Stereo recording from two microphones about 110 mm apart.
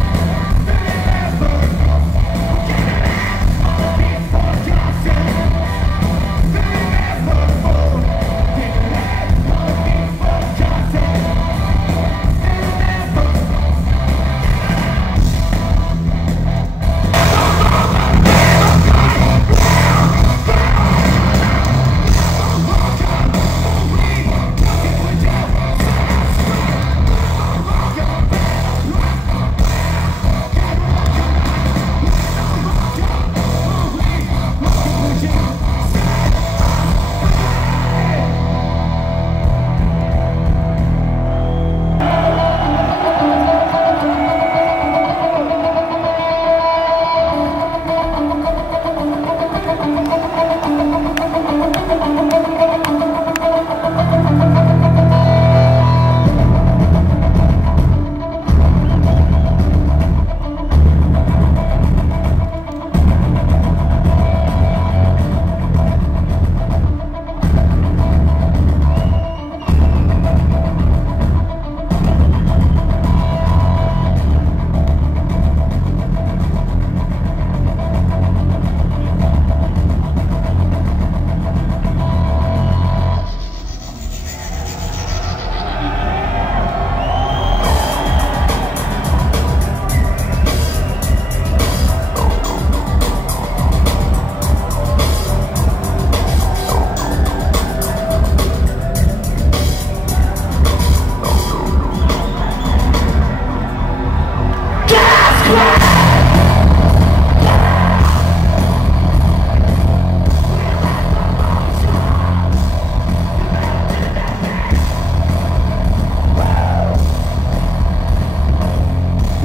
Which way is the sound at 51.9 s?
20° left (ahead or behind).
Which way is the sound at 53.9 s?
20° left (ahead or behind).